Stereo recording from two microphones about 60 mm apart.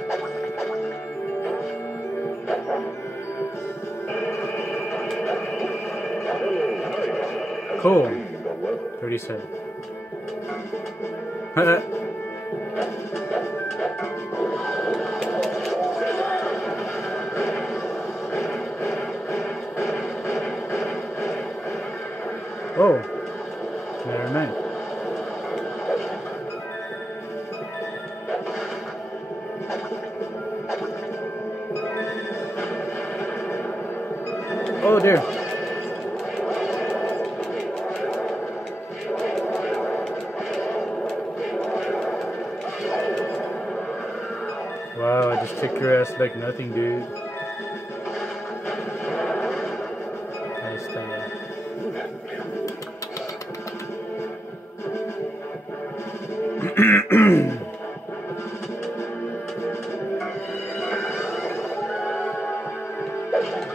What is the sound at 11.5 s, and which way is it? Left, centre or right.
Speech, left.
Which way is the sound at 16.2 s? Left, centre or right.
Centre.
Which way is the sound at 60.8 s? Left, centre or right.
Centre.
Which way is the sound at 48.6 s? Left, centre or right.
Centre.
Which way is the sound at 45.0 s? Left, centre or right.
Left.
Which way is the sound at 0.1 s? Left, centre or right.
Centre.